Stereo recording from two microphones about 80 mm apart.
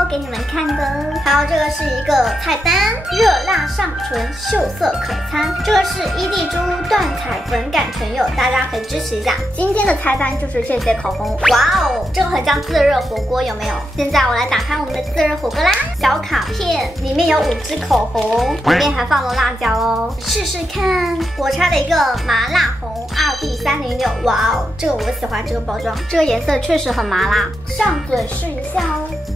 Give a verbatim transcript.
给你们看的。还有这个是一个菜单，热辣上唇，秀色可餐。这个是伊地珠缎彩粉感唇釉，大家可以支持一下。今天的菜单就是这些口红。哇哦，这个很像自热火锅，有没有？现在我来打开我们的自热火锅啦。小卡片里面有五支口红，里面还放了辣椒哦，试试看。我拆了一个麻辣红二 D 三零六，哇哦，这个我喜欢这个包装，这个颜色确实很麻辣。上嘴试一下哦。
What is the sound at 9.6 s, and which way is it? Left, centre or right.
Speech, centre.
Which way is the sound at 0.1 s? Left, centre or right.
Centre.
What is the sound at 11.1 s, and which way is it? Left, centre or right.
Speech, centre.